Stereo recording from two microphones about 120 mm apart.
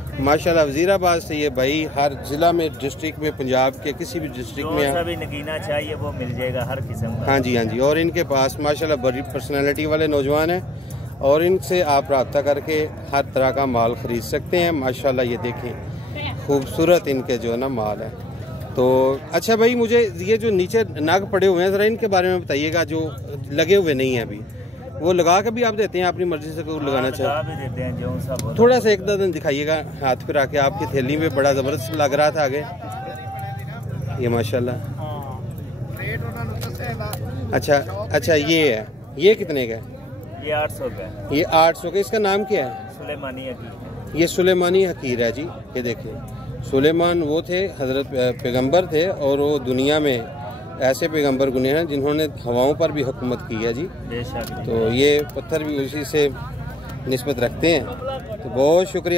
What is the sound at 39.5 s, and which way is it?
Speech, 50° left (ahead or behind).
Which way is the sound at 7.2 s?
65° left (ahead or behind).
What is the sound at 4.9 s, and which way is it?
Speech, 15° left (ahead or behind).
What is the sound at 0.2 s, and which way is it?
Speech, 70° left (ahead or behind).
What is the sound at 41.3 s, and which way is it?
Speech, 50° left (ahead or behind).